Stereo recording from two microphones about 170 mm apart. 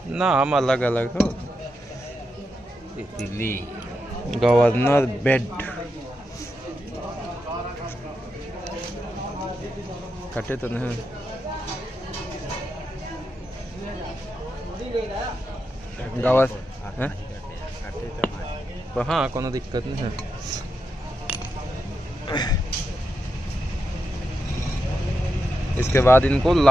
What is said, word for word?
ना हम अलग अलग हो। इटली गवर्नर बेड कटे तो नहीं गवर्नर तो हाँ कोनो दिक्कत नहीं है। इसके बाद इनको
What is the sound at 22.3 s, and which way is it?
A man's voice, 25° left (ahead or behind).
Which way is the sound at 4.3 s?
Centre (ahead or behind).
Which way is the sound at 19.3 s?
20° right (ahead or behind).